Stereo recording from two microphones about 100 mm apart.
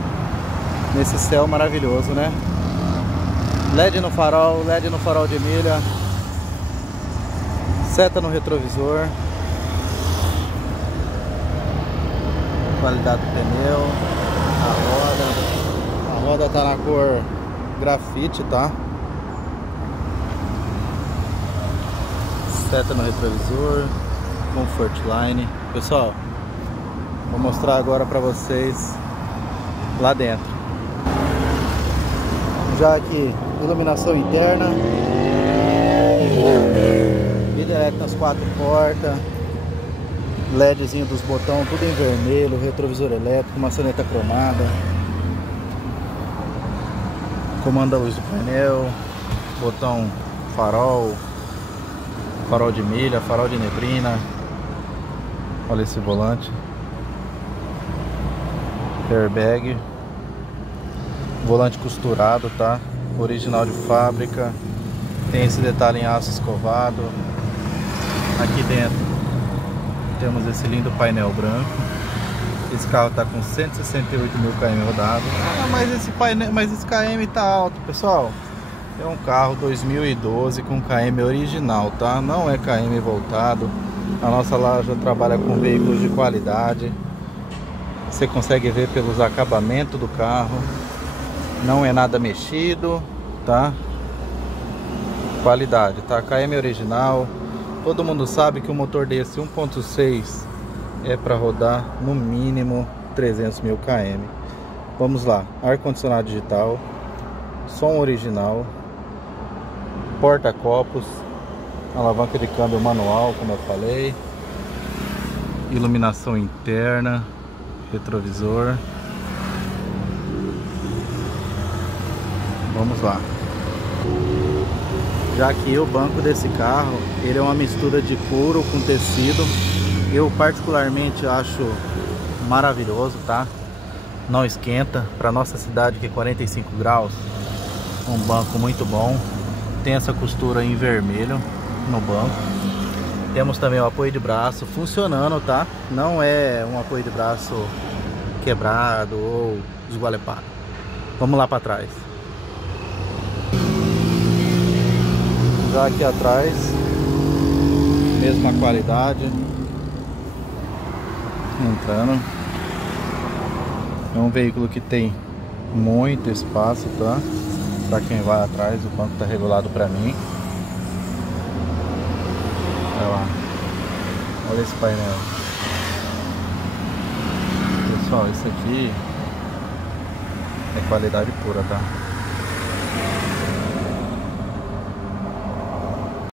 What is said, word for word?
nesse céu maravilhoso, né? L E D no farol, L E D no farol de milha, seta no retrovisor, qualidade do pneu, a roda, a roda tá na cor grafite, tá? Seta no retrovisor, Comfortline. Pessoal, vou mostrar agora pra vocês lá dentro. Já aqui, iluminação interna, vidro elétrico nas quatro portas, LEDzinho dos botões, tudo em vermelho, retrovisor elétrico, maçaneta cromada, comando a luz do painel, botão farol, farol de milha, farol de neblina. Olha esse volante, airbag, volante costurado, tá? Original de fábrica. Tem esse detalhe em aço escovado. Aqui dentro temos esse lindo painel branco. Esse carro está com cento e sessenta e oito mil quilômetros rodados. Ah, mas esse painel, mas esse K M tá alto, pessoal. É um carro dois mil e doze com K M original, tá? Não é K M voltado. A nossa loja trabalha com veículos de qualidade. Você consegue ver pelos acabamentos do carro. Não é nada mexido, tá? Qualidade, tá? K M original. Todo mundo sabe que um motor desse um ponto seis é para rodar no mínimo trezentos mil quilômetros. Vamos lá. Ar-condicionado digital, som original, porta-copos, alavanca de câmbio manual, como eu falei, iluminação interna, retrovisor. Vamos lá. Já aqui o banco desse carro, ele é uma mistura de couro com tecido. Eu particularmente acho maravilhoso, tá? Não esquenta. Para nossa cidade, que é quarenta e cinco graus, um banco muito bom. Tem essa costura em vermelho no banco. Temos também o apoio de braço funcionando, tá? Não é um apoio de braço quebrado ou esgualepado. Vamos lá para trás. Já aqui atrás, mesma qualidade. Entrando. É um veículo que tem muito espaço, tá? Para quem vai atrás, o banco tá regulado para mim. Olha lá. Olha esse painel. Pessoal, isso aqui é qualidade pura, tá?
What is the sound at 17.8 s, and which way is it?
Speech, 40° left (ahead or behind).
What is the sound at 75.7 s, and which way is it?
Speech, 5° left (ahead or behind).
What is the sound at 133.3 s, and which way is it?
Speech, 10° left (ahead or behind).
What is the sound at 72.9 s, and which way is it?
Speech, 20° right (ahead or behind).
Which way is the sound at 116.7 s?
5° right (ahead or behind).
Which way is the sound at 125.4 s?
30° left (ahead or behind).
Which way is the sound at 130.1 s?
25° left (ahead or behind).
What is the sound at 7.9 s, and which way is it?
Speech, 20° left (ahead or behind).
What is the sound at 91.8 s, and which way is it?
Speech, 5° right (ahead or behind).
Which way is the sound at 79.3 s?
5° right (ahead or behind).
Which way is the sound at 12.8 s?
40° left (ahead or behind).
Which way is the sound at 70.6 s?
15° right (ahead or behind).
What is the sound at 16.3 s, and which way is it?
Speech, 70° left (ahead or behind).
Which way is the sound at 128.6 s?
25° right (ahead or behind).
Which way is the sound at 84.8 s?
15° left (ahead or behind).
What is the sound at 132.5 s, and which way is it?
Speech, 35° left (ahead or behind).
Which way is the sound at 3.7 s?
20° left (ahead or behind).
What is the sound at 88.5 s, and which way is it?
Speech, 5° right (ahead or behind).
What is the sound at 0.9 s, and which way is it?
Speech, 25° left (ahead or behind).